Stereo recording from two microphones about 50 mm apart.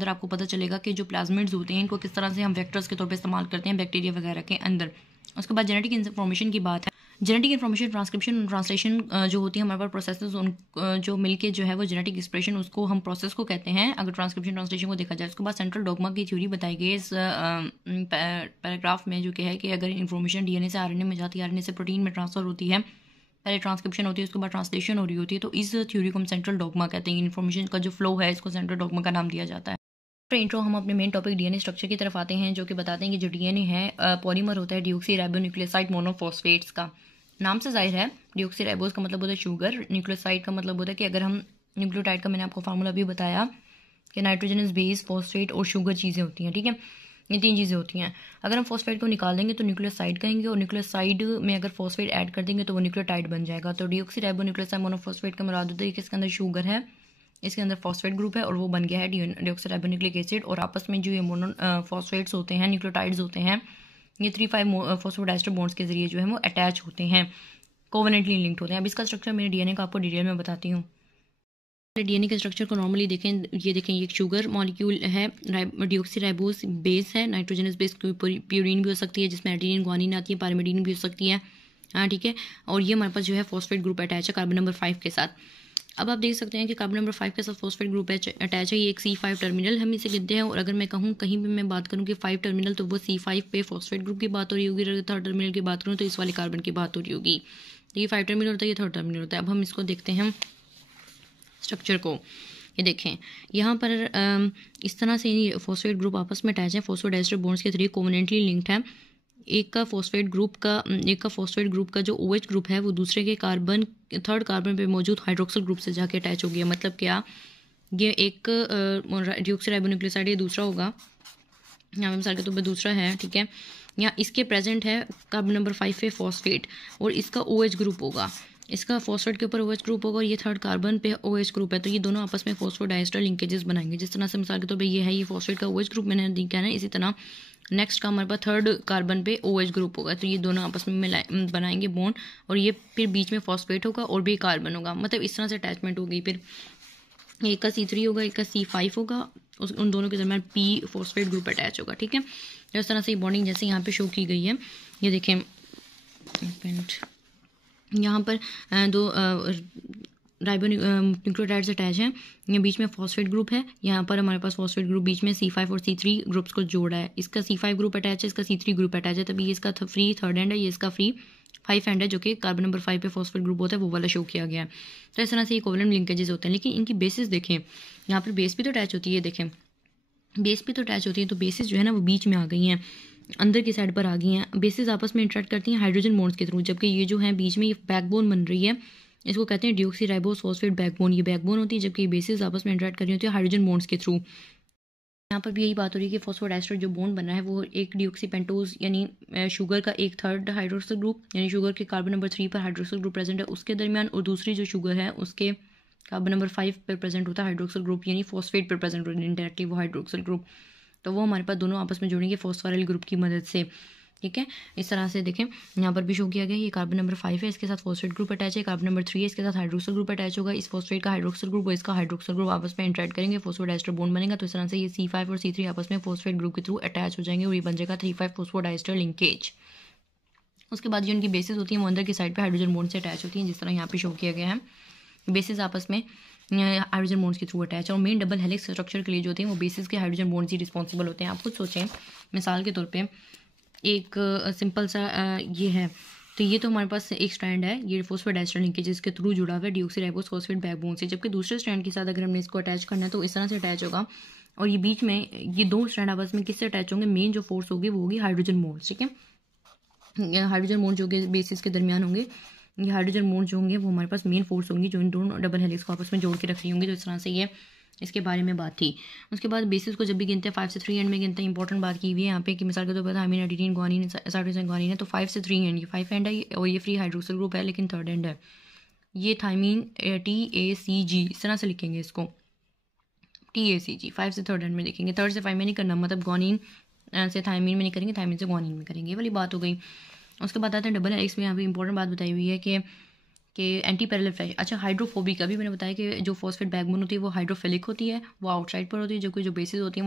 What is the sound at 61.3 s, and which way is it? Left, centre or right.
Speech, right.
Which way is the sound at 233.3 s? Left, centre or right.
Right.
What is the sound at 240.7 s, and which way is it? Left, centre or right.
Speech, right.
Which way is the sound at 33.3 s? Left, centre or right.
Right.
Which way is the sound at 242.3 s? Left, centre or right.
Centre.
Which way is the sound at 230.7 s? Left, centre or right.
Centre.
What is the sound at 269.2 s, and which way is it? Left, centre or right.
Speech, centre.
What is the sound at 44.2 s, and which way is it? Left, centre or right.
Speech, right.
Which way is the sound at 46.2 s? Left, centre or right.
Right.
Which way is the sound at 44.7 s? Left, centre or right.
Right.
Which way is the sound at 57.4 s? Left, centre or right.
Right.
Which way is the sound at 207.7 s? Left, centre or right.
Right.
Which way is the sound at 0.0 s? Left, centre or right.
Centre.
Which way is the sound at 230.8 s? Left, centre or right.
Centre.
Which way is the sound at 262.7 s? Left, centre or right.
Right.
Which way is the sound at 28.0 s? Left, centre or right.
Right.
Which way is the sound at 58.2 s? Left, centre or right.
Right.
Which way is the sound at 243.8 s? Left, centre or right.
Centre.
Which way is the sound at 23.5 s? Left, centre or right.
Centre.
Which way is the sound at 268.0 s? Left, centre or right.
Centre.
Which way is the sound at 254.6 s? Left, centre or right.
Right.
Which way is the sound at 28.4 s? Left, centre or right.
Centre.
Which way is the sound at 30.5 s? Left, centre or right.
Right.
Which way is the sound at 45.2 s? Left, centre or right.
Right.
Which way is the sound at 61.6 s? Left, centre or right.
Right.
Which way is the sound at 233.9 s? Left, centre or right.
Centre.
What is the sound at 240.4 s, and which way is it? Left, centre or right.
Speech, right.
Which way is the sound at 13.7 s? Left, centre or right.
Right.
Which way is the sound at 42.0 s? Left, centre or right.
Right.